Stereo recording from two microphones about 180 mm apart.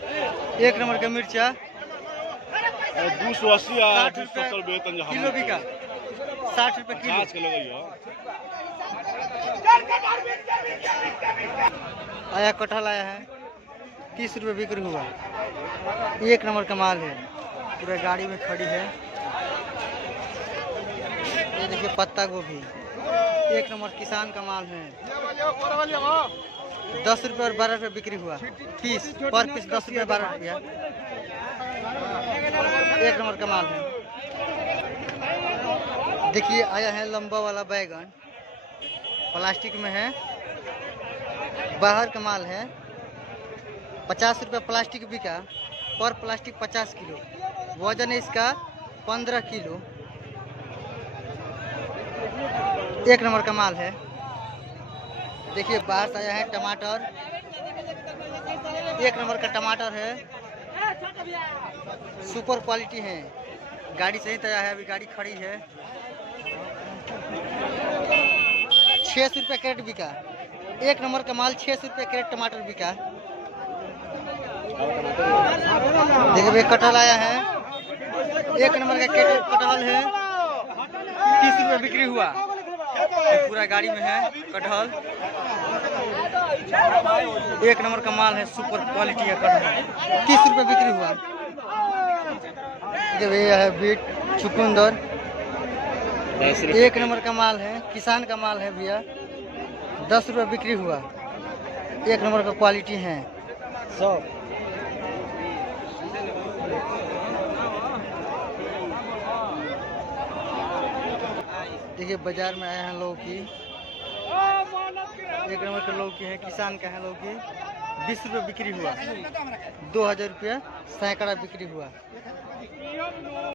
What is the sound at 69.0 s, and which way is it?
A man's voice, centre (ahead or behind).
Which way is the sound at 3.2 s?
55° left (ahead or behind).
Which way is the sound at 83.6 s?
10° right (ahead or behind).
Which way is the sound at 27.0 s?
5° right (ahead or behind).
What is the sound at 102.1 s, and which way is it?
A man's voice, centre (ahead or behind).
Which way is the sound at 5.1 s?
5° right (ahead or behind).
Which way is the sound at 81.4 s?
15° right (ahead or behind).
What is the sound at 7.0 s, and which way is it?
Speech, 50° left (ahead or behind).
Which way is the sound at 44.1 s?
Centre (ahead or behind).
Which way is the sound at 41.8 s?
Centre (ahead or behind).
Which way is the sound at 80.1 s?
Centre (ahead or behind).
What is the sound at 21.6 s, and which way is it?
Speech, 5° right (ahead or behind).